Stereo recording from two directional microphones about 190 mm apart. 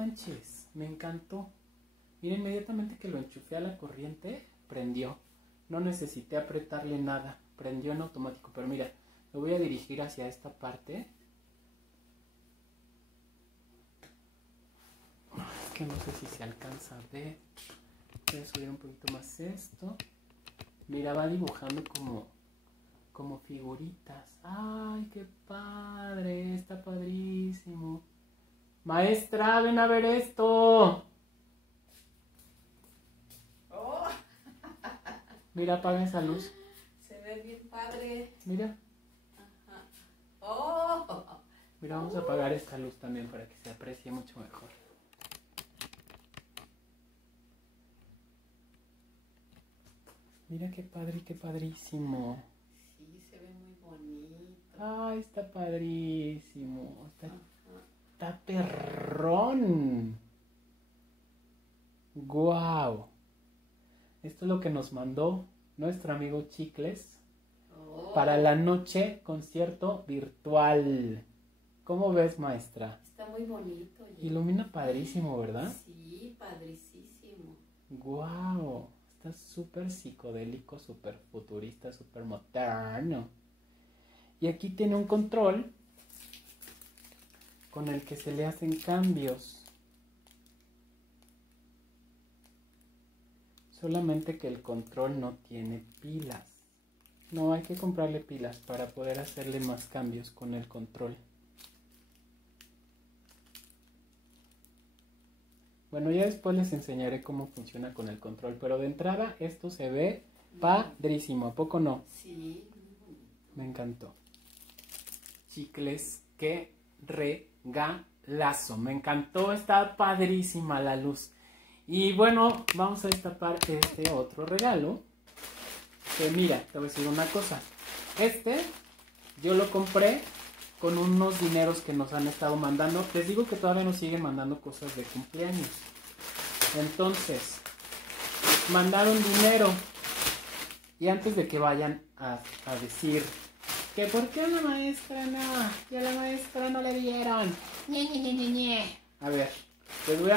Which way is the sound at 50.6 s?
25° right (ahead or behind).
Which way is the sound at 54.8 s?
30° right (ahead or behind).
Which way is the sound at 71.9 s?
25° right (ahead or behind).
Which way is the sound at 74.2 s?
25° right (ahead or behind).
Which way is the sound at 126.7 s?
25° right (ahead or behind).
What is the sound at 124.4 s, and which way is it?
Speech, 30° right (ahead or behind).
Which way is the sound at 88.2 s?
20° right (ahead or behind).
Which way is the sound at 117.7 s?
15° right (ahead or behind).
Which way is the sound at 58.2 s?
30° right (ahead or behind).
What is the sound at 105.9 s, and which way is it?
Speech, 25° right (ahead or behind).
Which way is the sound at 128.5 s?
20° right (ahead or behind).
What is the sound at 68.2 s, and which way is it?
Speech, 25° right (ahead or behind).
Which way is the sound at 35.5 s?
15° left (ahead or behind).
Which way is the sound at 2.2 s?
20° right (ahead or behind).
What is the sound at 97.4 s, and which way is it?
Speech, 15° right (ahead or behind).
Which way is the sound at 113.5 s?
25° right (ahead or behind).